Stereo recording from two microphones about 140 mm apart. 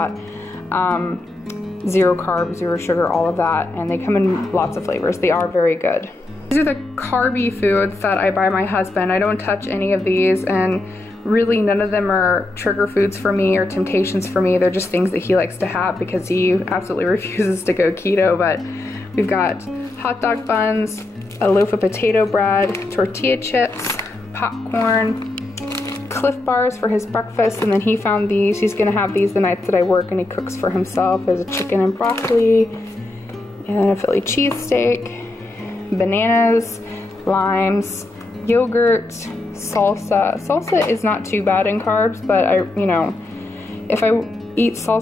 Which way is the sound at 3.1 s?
Centre (ahead or behind).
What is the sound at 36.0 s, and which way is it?
Speech, 20° left (ahead or behind).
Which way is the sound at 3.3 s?
15° left (ahead or behind).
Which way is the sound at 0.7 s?
20° left (ahead or behind).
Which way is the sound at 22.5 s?
20° left (ahead or behind).